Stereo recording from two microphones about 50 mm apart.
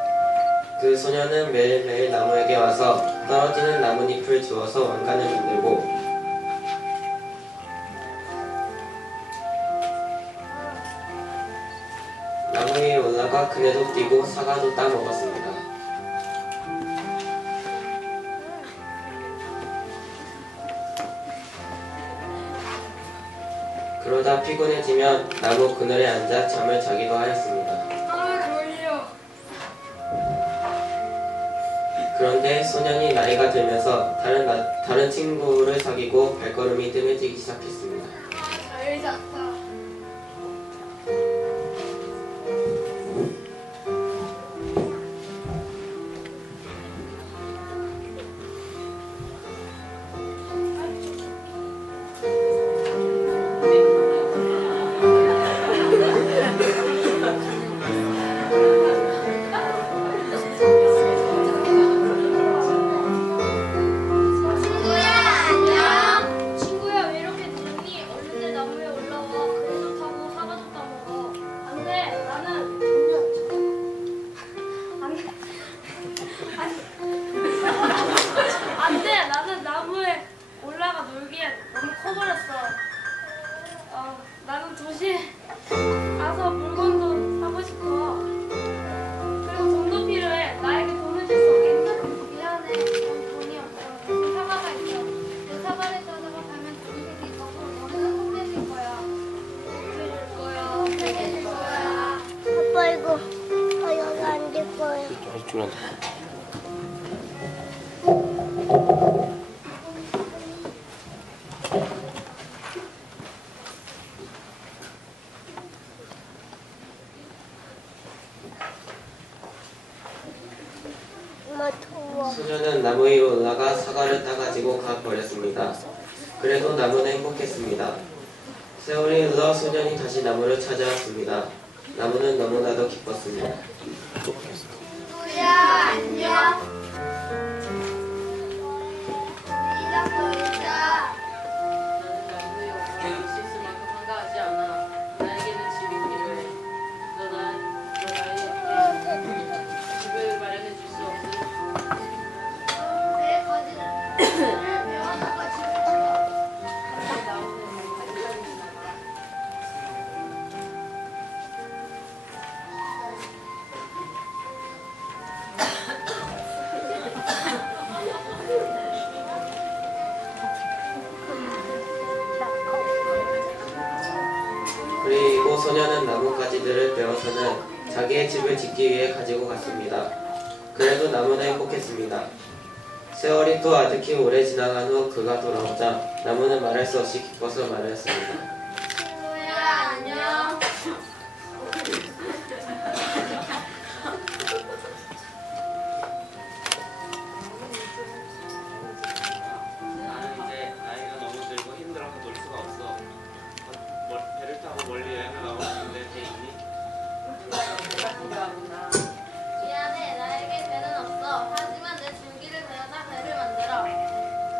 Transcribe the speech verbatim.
그 소녀는 매일매일 나무에게 와서 떨어지는 나뭇잎을 주워서 왕관을 만들고 나무 위에 올라가 그네도 뛰고 사과도 따먹었습니다. 그러다 피곤해지면 나무 그늘에 앉아 잠을 자기도 하였습니다. 아, 졸려. 그런데 소년이 나이가 들면서 다른, 나, 다른 친구를 사귀고 발걸음이 뜸해지기 시작했습니다. 아, 잘 잤다. 안돼, 나는 나무에 올라가 놀기엔 너무 커버렸어. 어, 나는 도시에 가서 물건도 사고 싶어. 그리고 돈도 필요해. 나에게 돈을 줄 수 없겠냐? 미안해, 난 돈이 없어. 사과가 있어. 내 사과를 떠다가 가면 돈이 생길 거고 너는 혼내실 거야. 줄 거야. 되게 줄 거야. 아빠 이거 아, 여기 앉을 거야. 이쪽으로 앉아. 소녀는 나무 위로 올라가 사과를 따가지고 가버렸습니다. 그래도 나무는 행복했습니다. 세월이 흘러 소년이 다시 나무를 찾아왔습니다. 나무는 너무나도 기뻤습니다. 친구야, 안녕. 우리가 놀자. 나는 나무에 올라 수 있을 만큼 한가하지 않아. 나에게는 집이 필요해. 너 나에게 집을 마련해 줄 수 없니? 내 거지는 배워다가 집을 지어. 갑자기 나오는 가지가지 나가. 그리고 소녀는 나뭇가지들을 베어서는 자기의 집을 짓기 위해 가지고 갔습니다. 그래도 나무는 행복했습니다. 세월이 또 아득히 오래 지나간 후 그가 돌아오자 나무는 말할 수 없이 기뻐서 말했습니다. 친구야, 안녕. 나는 이제 나이가 너무 들고 힘들어서 놀 수가 없어. 배를 타고 멀리 여행을 가고 싶은데 배 있니? 미안해, 나에게 배는 없어. 하지만 내 줄기를 베어다 배를 만들어.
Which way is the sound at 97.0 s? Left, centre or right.
Centre.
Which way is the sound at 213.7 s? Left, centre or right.
Centre.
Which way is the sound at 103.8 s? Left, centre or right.
Centre.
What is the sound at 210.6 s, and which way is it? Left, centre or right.
Music, centre.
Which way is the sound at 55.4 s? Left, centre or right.
Right.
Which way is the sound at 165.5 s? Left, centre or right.
Centre.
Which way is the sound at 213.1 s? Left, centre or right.
Centre.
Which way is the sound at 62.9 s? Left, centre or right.
Right.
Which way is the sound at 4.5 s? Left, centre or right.
Centre.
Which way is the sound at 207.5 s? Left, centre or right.
Centre.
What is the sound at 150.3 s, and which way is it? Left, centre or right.
Music, centre.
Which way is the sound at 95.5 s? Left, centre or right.
Centre.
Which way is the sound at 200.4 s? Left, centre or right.
Centre.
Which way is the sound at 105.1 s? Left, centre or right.
Centre.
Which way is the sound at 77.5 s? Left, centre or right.
Centre.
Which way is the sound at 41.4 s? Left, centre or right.
Centre.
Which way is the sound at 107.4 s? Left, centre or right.
Centre.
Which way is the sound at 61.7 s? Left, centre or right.
Centre.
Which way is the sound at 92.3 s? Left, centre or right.
Centre.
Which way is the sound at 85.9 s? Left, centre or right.
Centre.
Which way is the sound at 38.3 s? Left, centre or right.
Centre.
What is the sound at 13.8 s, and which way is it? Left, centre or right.
Speech, centre.